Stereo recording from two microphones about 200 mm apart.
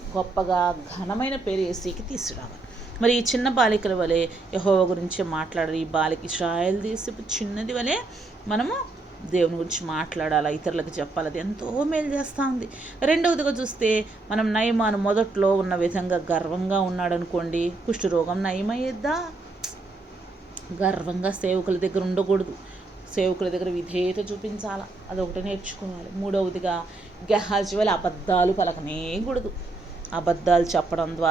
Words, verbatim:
గొప్పగా ఘనమైన పేరు యేసీకి తీసుకురావాలి. మరి ఈ చిన్న బాలికల వలె యెహోవా గురించి మాట్లాడాలి. ఈ బాలిక ఇశ్రాయేల్ దేశపు చిన్నది వలె మనము దేవుని గురించి మాట్లాడాలి, ఇతరులకు చెప్పాలి. అది ఎంతో మేలు చేస్తూ ఉంది. రెండవదిగా చూస్తే మనం నయమాను మొదట్లో ఉన్న విధంగా గర్వంగా ఉన్నాడు అనుకోండి, కుష్ఠరోగం నయమయ్యేద్దా? గర్వంగా సేవకుల దగ్గర ఉండకూడదు. సేవకుల దగ్గర విధేయత చూపించాలా, అదొకటి నేర్చుకోవాలి. మూడవదిగా గెహాజీ వల్ల అబద్ధాలు పలకనేకూడదు. అబద్ధాలు చెప్పడం ద్వారా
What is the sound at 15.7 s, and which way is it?
Speech, 5° right (ahead or behind).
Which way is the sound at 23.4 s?
Centre (ahead or behind).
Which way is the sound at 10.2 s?
Centre (ahead or behind).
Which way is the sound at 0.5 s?
10° left (ahead or behind).